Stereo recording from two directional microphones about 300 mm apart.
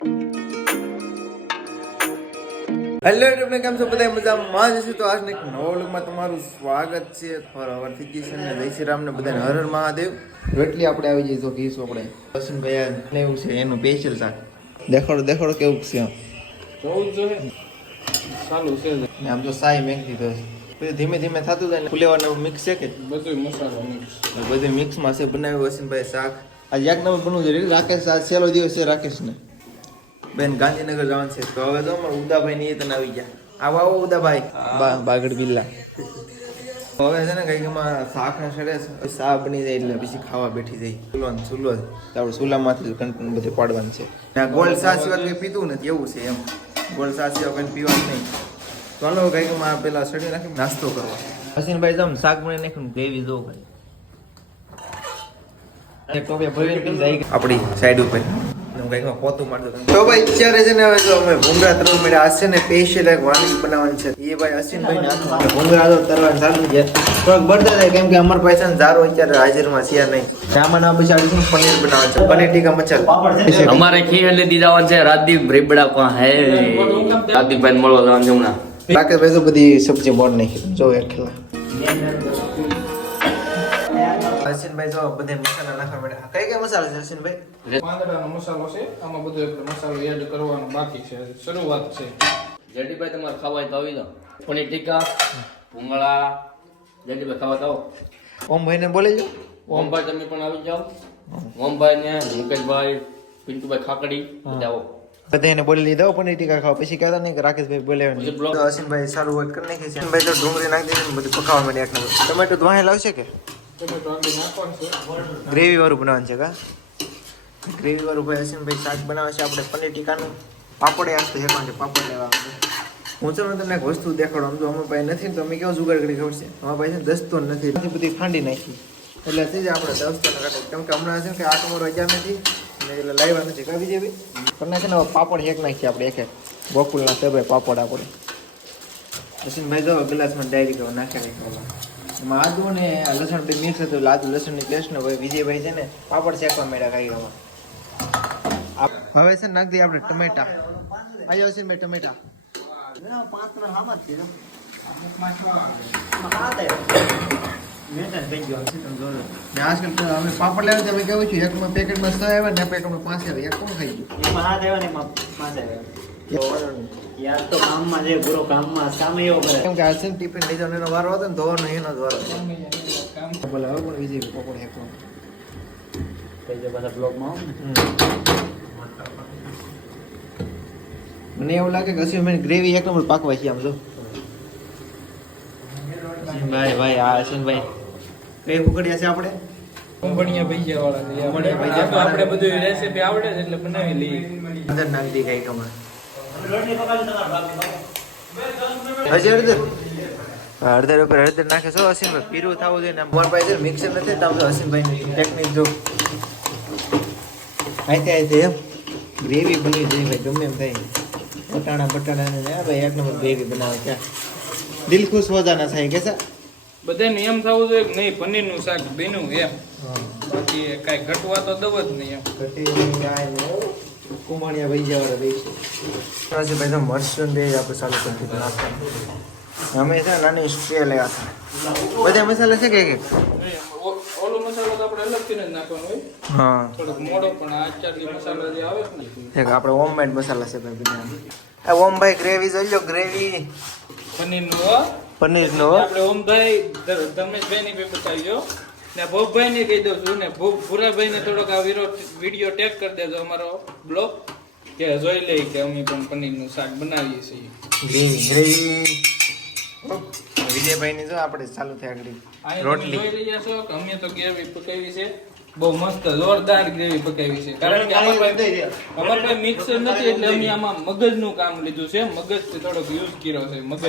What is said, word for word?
Hello એટલે કેમ છો બધા મજામાં જ છે? તો આજના એક નવો વ્લોગમાં તમારું સ્વાગત છે. ફોરવર થઈ ગઈ છે ને જય શ્રી રામ ને બધાને હર હર મહાદેવ. એટલી આપણે આવી જઈએ તો કહીશું આપણે વસંતભાઈ એવું છે એનું સ્પેશિયલ શાક. દેખાડો દેખાડો કેવું છે જોવું જોઈએ ચાલુ છે ને આમ જો સાઈ મેક દીધો છે. પછી ધીમે ધીમે થતું જાય ને ફુલેવાનું મિક્સ છે કે બધું મસાલો મિક્સ બધું મિક્સમાં છે બનાવ્યું વસંતભાઈ શાક. આજે એક નંબર બનવું છે. રાકેશ આજ છેલ્લો દિવસ છે રાકેશને બેન ગાંધીનગર જવાનું છે. તો હવે તો ઉદાભાઈ ની તને આવી ગયા. આવો આવો ઉદાભાઈ બાગડ બિલ્લા. હવે છે ને કઈક એમાં શાક ને સડે શાક બની જાય એટલે પછી ખાવા બેઠી જાય. ચૂલો ને ચૂલો આપણે ચૂલામાંથી કન્ટેન્ટ બધે પાડવાનું છે. ગોળ સા સિવાય કંઈ પીતું નથી એવું છે એમ. ગોળ સા સિવાય કંઈ પીવાનું નહીં. તો હાલો કઈક માં પેલા સડી નાખી નાસ્તો કરવા. હસીનભાઈ જમ શાક બની નાખ્યું ગ્રેવી જો ભાઈ આપણી સાઈડ ઉપર પોતું મારતો. તો ભાઈ અત્યારે છે ને હવે જો અમે ભૂંગળા તરવા મળ્યા. આ છે ને સ્પેશિયલ એક વાનગી બનાવવાની છે. એ ભાઈ અશ્વિનભાઈ ને હાથમાં ભૂંગળા તો તરવાનું ચાલુ છે. થોડાક બળતા થાય કેમ કે અમારા પાસે ને ઝારો અત્યારે હાજરમાં છે નહીં. આમાં ના પછી આવીશું પનીર બનાવવાનું છે. પનીર ટીકા મચલ અમારે ખીર લે દીધાવાનું છે. રાજદીપ રેબડા પણ હે રાજદીપભાઈ મળવા જવાનું છે હમણાં. બાકી ભાઈ તો બધી સબ્જી બોન નાખી જો એકલા હસીનભાઈ જો બધે મસાલા નાખવા પડે. કઈ કઈ મસાલા છે હસીનભાઈ? પાંદડાનો મસાલો છે. આમાં બધો મસાલો એડ કરવાનો બાકી છે. શરૂઆત છે. જેડીભાઈ તમારે ખાવાય તો આવી જાઓ. પનીર ટીકા ભૂંગળા જેડીભાઈ ખાવા તો ઓમભાઈ ને બોલી જાઓ. ઓમભાઈ તમે પણ આવી જાઓ. ઓમભાઈ ને મુકેશભાઈ પિન્ટુભાઈ ખાકડી જાઓ બધાને બોલી લીધા પનીર ટીકા ખાવા. પછી કહેતા નહીં કે રાકેશભાઈ બોલે હસીનભાઈ સારું વાત કરી નાખી છે. હસીનભાઈ તો ડુંગળી નાખી દીધી બધું પકાવવા માંડે. એક નંબર ટમેટો તો વાહે લાવશે કે ગ્રેવી વાળું બનાવવાનું છે કા? ગ્રેવી વાળું ભાઈ હસીનભાઈ શાક બનાવે છે. આપણે પનીર ટીકાનું પાપડે આસ્તે હેઠળ પાપડ લેવા. હું ચાલો તમને એક વસ્તુ દેખાડો. આમ તો અમારા પાસે નથી ને તો અમે કેવો જુગાડ કરી ખબર છે? અમારા પાસે દસ્તો નથી બધી ખાંડી નાખી એટલે થઈ જાય આપણે દસ્તો કાઢે. કેમ કે હમણાં છે કે આ તમારો હજાર નથી એટલે લાવ્યા નથી. કાપી જાય ભાઈ પણ છે ને પાપડ હેક નાખીએ આપણે એક એક ગોકુલના છે ભાઈ પાપડ આપણે. હસીનભાઈ જો ગ્લાસમાં ડાયરી કરવા નાખી એમાં આદુ ને લસણ બે મિક્સ હતું. આદુ લસણની પેસ્ટ ને વિજયભાઈ છે ને પાપડ શેકવા માંડ્યા કાંઈમાં. હવે છે નાખી દઈએ આપણે ટમેટા. આવ્યો છે મેં ટમેટા આજકાલ અમે પાપડ લેવા તમે કેવું છું એકમાં પેકેટમાં છ આવ્યા ને પેકેટમાં પાંચ આવ્યા. એક કોણ ખાઈ ગયું? એમાં હાથ આવ્યા ને એમાં પાંચ આવ્યા. યાર તો કામમાં જે પૂરો કામમાં સામે એવો કરે કેમ કે આ છે ટિફિન લઈ જવાનો એનો વારો હતો ને ધોવાનો એનો જ વારો હતો. બોલે હવે પણ વિજય પકોડ હેકવા કઈ જે બધા બ્લોગમાં આવું ને મને એવું લાગે કે હસી મેં ગ્રેવી એક નંબર પાકવા છે. આમ જો ભાઈ ભાઈ આ હસીનભાઈ કઈ ઉકળ્યા છે આપણે કોંબણિયા ભૈયા વાળા છે. કોંબણિયા ભૈયા આપણે બધું રેસીપી આવડે છે એટલે બનાવી લઈએ. અંદર નાખી દે કઈ કમા હળદર ઉપર હળદર નાખે છો હસીનભાઈ પીરું થવું જોઈએ ને. અમારા પાસે મિક્સર નથી તો હસીનભાઈ ટેકનિક જો આતે આતે એમ ગ્રેવી બની જાય ભાઈ ગમે એમ થાય. બટાણા બટાણા ને ભાઈ એક નંબર ગ્રેવી બનાવે ક્યાં દિલ ખુશ હો જાના થાય કે સર બધાને એમ થવું જોઈએ કે નહીં પનીરનું શાક બન્યું એમ. બાકી કાંઈ ઘટવા તો દવ જ નહીં એમ ઘટી કુમાણિયા ભાઈ જવાના ભાઈ છે ભાઈ તો મરચું દે આપણે ચાલુ કરી દીધું નાખવાનું. અમે છે નાની સ્ટ્રે લેવા હતા. બધા મસાલા છે કે એક ઓલો મસાલો તો આપણે અલગથી જ નાખવાનો હોય. હા થોડોક મોડો પણ આ ચાટલી મસાલા જે આવે ને એક આપણે હોમમેડ મસાલા છે ભાઈ બધા. આ ઓમભાઈ ગ્રેવી જોઈ લો ગ્રેવી પનીરનો પનીરનો આપણે ઓમભાઈ ધર્મેશભાઈ ની બતાવીજો ને ભોગભાઈ ને કહી દઉં છું ને ભૂરાભાઈ ને થોડોક આ વિડીયો ટેગ કરી દેજો અમારો બ્લોગ કે જોઈ લઈ કે અમે પણ પનીર નું શાક બનાવીએ છીએ. વિજયભાઈ ની જો આપણે ચાલુ થઈ આગળ રોટલી જોઈ રહ્યા છો કે અમે તો ગ્રેવી પકાવી છે બહુ મસ્ત જોરદાર ગ્રેવી પકાવી છે. કારણ કે અમારા પાસે અમારા પાસે મિક્સર નથી એટલે અમે આમાં મગજનું કામ લીધું છે. મગજ થી થોડોક યુઝ કર્યો છે. મગજ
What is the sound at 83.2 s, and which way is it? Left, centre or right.
Printer, centre.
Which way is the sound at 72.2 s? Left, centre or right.
Centre.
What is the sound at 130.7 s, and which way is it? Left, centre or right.
A man's voice, centre.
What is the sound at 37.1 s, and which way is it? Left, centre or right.
A man's voice, centre.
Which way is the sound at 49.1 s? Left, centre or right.
Centre.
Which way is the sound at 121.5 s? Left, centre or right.
Centre.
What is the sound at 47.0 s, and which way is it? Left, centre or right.
A man's voice, centre.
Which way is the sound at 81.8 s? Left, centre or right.
Centre.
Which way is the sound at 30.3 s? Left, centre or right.
Centre.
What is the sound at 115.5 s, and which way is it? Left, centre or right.
A man's voice, left.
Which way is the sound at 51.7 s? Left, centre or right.
Centre.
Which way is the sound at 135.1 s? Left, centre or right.
Left.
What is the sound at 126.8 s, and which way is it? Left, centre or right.
Cutlery, centre.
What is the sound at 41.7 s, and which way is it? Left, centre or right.
A man's voice, centre.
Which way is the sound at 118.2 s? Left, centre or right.
Centre.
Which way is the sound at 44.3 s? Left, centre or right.
Centre.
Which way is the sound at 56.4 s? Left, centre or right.
Centre.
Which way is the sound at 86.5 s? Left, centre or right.
Left.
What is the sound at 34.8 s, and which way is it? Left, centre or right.
A man's voice, centre.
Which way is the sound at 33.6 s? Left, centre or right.
Centre.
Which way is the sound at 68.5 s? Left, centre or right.
Centre.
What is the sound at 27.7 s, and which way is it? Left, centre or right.
A man's voice, centre.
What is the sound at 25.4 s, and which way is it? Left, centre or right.
A man's voice, centre.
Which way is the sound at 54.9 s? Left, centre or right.
Centre.